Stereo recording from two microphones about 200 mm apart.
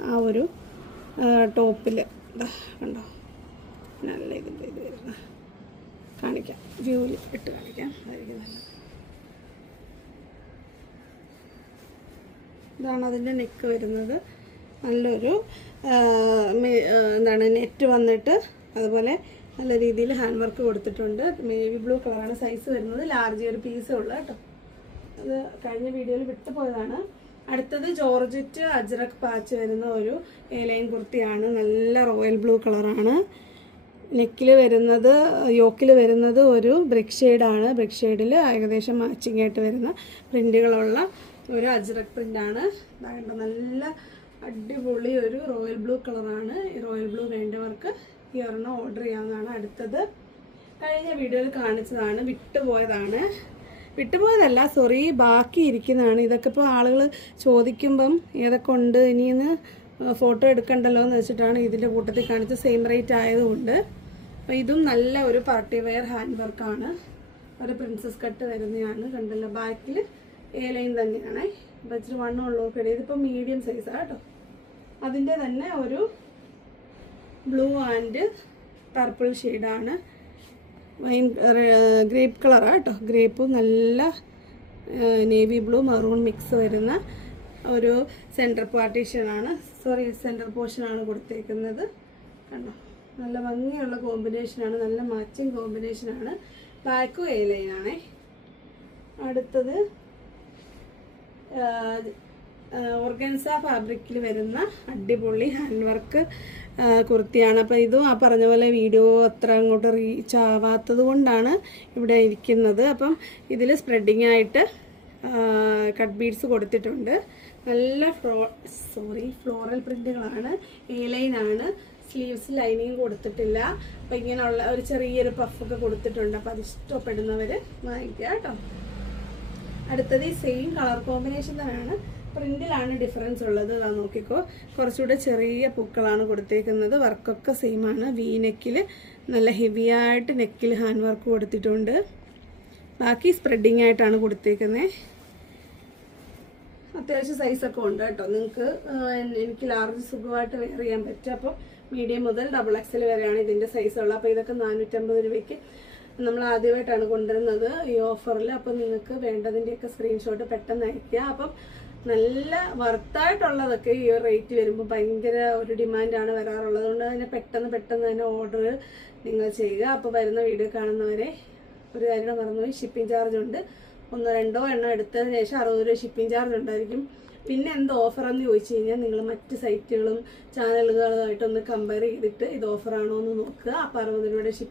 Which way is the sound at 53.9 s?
60° right (ahead or behind).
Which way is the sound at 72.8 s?
25° right (ahead or behind).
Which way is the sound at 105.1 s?
40° right (ahead or behind).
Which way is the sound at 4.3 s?
45° right (ahead or behind).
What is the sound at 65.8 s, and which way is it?
A woman's voice, 30° right (ahead or behind).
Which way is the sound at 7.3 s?
60° right (ahead or behind).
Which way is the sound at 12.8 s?
25° right (ahead or behind).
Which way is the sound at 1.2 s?
45° right (ahead or behind).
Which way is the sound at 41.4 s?
35° right (ahead or behind).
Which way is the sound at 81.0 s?
60° right (ahead or behind).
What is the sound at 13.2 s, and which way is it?
A woman's voice, 40° right (ahead or behind).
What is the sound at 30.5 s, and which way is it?
A woman's voice, 30° right (ahead or behind).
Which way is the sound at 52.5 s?
35° right (ahead or behind).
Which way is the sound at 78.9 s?
40° right (ahead or behind).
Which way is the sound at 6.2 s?
45° right (ahead or behind).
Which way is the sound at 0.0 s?
45° right (ahead or behind).